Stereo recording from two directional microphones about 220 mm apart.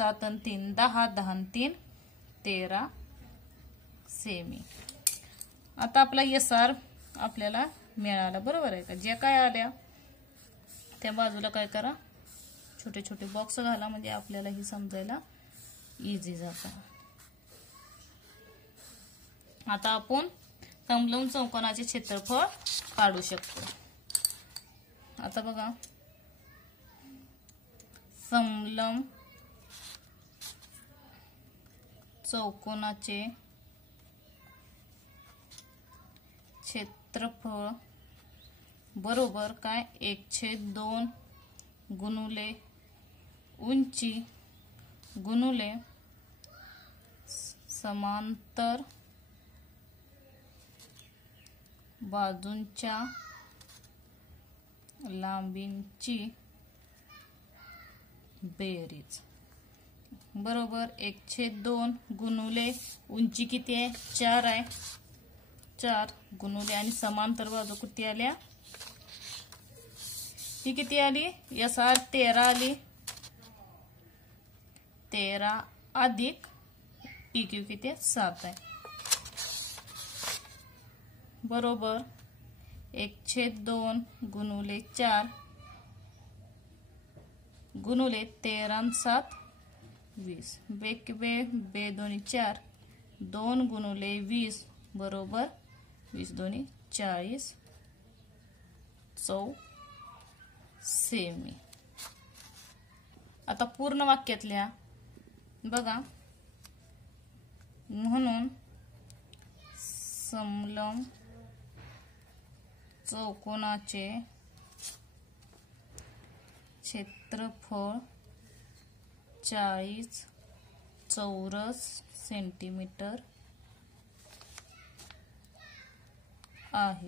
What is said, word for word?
सात आणि तीन दहा, दहा आणि तीन तेरा सेमी. आता आपला एस आर आपल्याला मिळाला, बरोबर आहे का. जे काय आल्या त्या बाजूला काय करा, छोटे छोटे बॉक्स घाला, म्हणजे आपल्याला ही समजायला इझी जातं. आता आपण समलंब चौकोनाचे क्षेत्रफळ काढू शकतो. आता बघा, समलंब चौकोनाचे क्षेत्रफळ बरोबर काय, एक छेद दोन गुणुले उंची गुणुले समांतर बाजूंच्या लांबींची बेरीज बरोबर एक छेद दोन गुणुले उंची किती आहे, चार आहे, चार गुणुले आणि समांतर बाजू किती आल्या, ही किती आली, एस आर तेरा आली, तेरा अधिक पी क्यू किती सात आहे, बरोबर एक छेद दोन गुणुले चार गुणुले तेरा सात वीस, बेक बे बे दोन्ही चार, दोन गुणुले वीस बरोबर वीस दोन्ही चाळीस चौ सेमी. आता पूर्ण वाक्यातल्या बघा, म्हणून समलंब चौकोनाचे क्षेत्रफळ चाळीस चौरस सेंटीमीटर आहे.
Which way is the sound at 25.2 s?
40° left (ahead or behind).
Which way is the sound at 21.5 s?
40° left (ahead or behind).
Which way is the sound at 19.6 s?
35° left (ahead or behind).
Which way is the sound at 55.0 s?
35° left (ahead or behind).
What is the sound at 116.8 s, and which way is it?
A woman's voice, 35° left (ahead or behind).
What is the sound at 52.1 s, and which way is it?
Speech, 30° left (ahead or behind).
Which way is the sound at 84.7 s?
35° left (ahead or behind).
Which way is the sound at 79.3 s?
15° right (ahead or behind).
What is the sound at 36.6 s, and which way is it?
A woman's voice, 35° left (ahead or behind).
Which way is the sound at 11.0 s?
35° left (ahead or behind).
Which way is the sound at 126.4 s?
35° left (ahead or behind).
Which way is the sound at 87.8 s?
30° left (ahead or behind).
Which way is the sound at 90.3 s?
35° left (ahead or behind).